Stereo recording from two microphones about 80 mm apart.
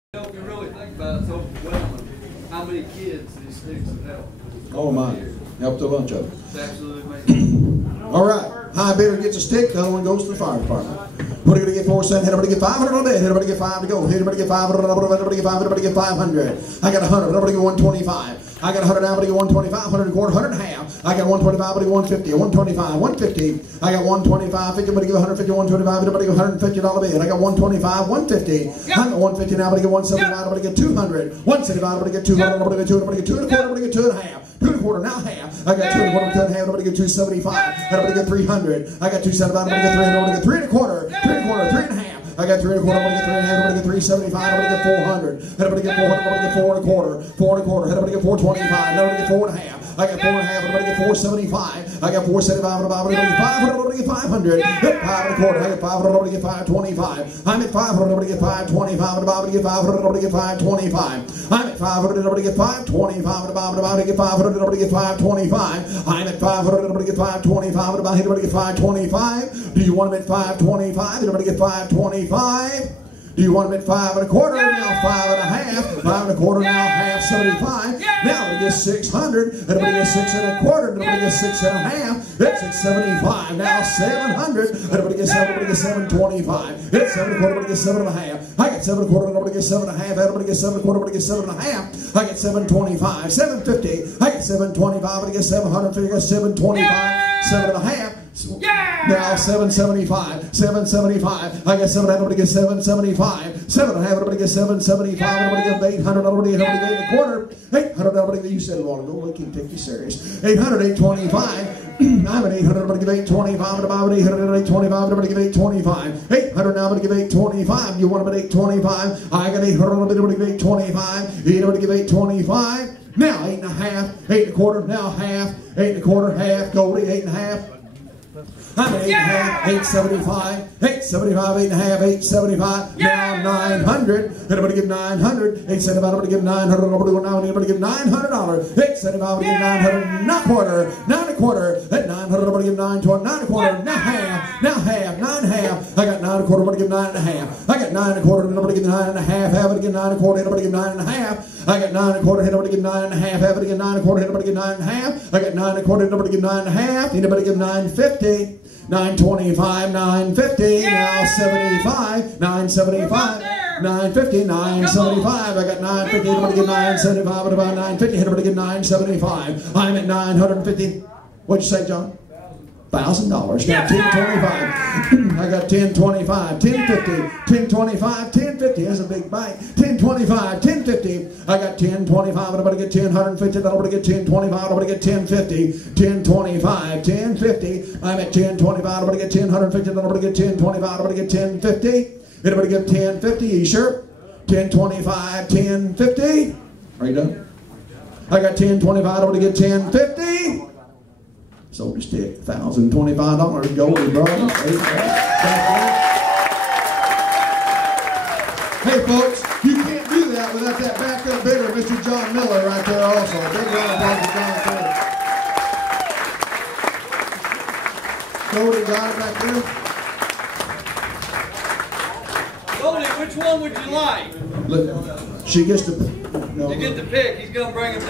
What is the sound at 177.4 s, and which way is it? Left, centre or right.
Speech, right.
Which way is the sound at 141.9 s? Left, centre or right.
Centre.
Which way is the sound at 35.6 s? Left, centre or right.
Centre.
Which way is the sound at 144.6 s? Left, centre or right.
Centre.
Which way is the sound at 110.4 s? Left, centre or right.
Centre.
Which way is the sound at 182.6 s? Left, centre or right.
Centre.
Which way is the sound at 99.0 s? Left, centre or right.
Centre.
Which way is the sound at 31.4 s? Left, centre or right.
Centre.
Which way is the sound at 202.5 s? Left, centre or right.
Centre.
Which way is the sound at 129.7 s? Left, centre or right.
Centre.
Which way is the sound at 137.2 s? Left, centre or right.
Centre.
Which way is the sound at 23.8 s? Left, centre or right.
Centre.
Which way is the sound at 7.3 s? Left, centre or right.
Centre.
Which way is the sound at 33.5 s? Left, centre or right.
Centre.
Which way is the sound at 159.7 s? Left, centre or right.
Centre.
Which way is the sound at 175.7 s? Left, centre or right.
Centre.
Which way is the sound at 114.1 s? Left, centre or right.
Centre.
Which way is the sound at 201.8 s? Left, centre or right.
Right.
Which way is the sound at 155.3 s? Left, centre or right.
Centre.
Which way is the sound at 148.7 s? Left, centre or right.
Centre.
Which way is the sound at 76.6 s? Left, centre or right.
Centre.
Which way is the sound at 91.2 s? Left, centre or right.
Centre.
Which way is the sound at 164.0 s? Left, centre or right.
Centre.